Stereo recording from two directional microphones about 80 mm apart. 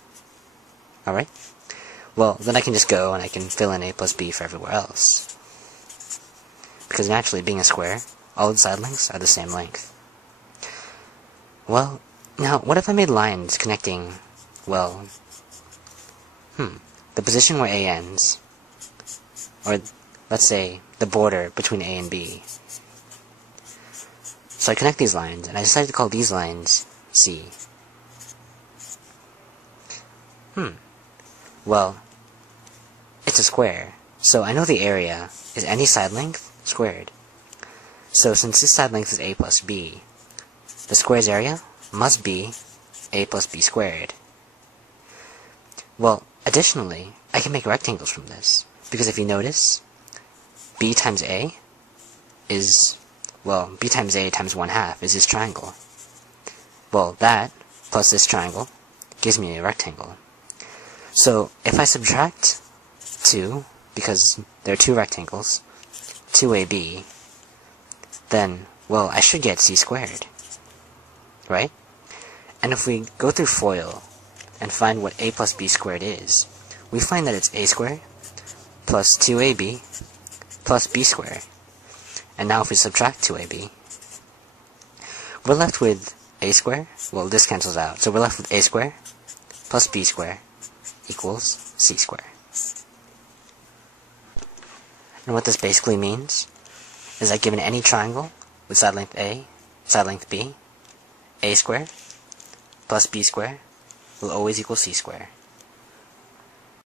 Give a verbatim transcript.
Alright? Well, then I can just go and I can fill in a plus b for everywhere else. Because naturally, being a square, all of the side lengths are the same length. Well, now, what if I made lines connecting, well, hmm, the position where A ends, or, let's say, the border between A and B. So I connect these lines, and I decided to call these lines C. Hmm. Well, it's a square, so I know the area is any side length squared. So since this side length is a plus b, the square's area must be a plus b squared. Well, additionally, I can make rectangles from this, because if you notice, b times a is, well, b times a times one half is this triangle. Well, that, plus this triangle, gives me a rectangle. So, if I subtract two, because there are two rectangles, two a b, then, well, I should get c squared, right? And if we go through FOIL and find what a plus b squared is, we find that it's a squared plus two a b plus b squared. And now if we subtract two a b, we're left with a squared, well, this cancels out, so we're left with a squared plus b squared equals c squared. And what this basically means is that given any triangle with side length a, side length b, a squared plus b squared will always equal c squared.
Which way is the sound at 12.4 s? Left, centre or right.
Right.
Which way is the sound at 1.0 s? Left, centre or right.
Right.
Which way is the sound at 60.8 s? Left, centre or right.
Right.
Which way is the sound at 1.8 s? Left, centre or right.
Right.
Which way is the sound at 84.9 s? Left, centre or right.
Right.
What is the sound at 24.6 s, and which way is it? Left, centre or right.
Speech, right.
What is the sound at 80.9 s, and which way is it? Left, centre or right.
Speech, right.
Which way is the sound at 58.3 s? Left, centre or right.
Right.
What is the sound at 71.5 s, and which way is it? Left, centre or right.
Speech, right.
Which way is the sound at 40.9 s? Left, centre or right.
Right.